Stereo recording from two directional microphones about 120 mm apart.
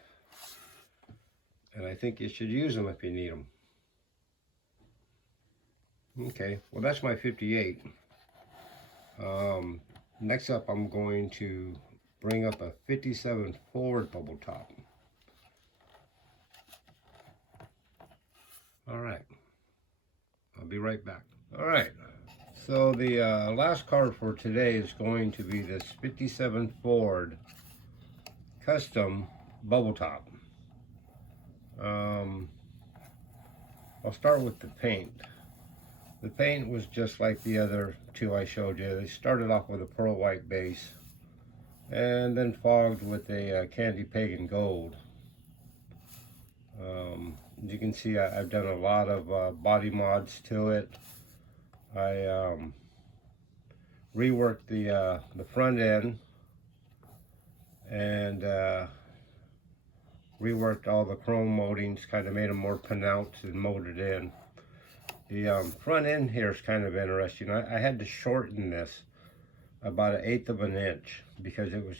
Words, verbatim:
And I think you should use them if you need them. Okay, well that's my fifty-eight. Um, next up I'm going to bring up a fifty-seven forward bubble top. Alright, I'll be right back. Alright, so the uh, last card for today is going to be this fifty-seven forward custom bubble top. Um, I'll start with the paint. The paint was just like the other two I showed you. They started off with a pearl white base and then fogged with a uh, candy pagan gold. Um, you can see I, I've done a lot of uh, body mods to it. I um, reworked the, uh, the front end and uh, reworked all the chrome moldings, kind of made them more pronounced and molded in. The um, front end here is kind of interesting. I, I had to shorten this about an eighth of an inch because it was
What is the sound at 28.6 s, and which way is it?
Speech, 15° left (ahead or behind).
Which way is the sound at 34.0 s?
15° left (ahead or behind).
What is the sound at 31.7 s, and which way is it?
Speech, 15° left (ahead or behind).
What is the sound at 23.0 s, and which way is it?
Speech, 15° left (ahead or behind).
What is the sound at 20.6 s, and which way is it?
Speech, 10° left (ahead or behind).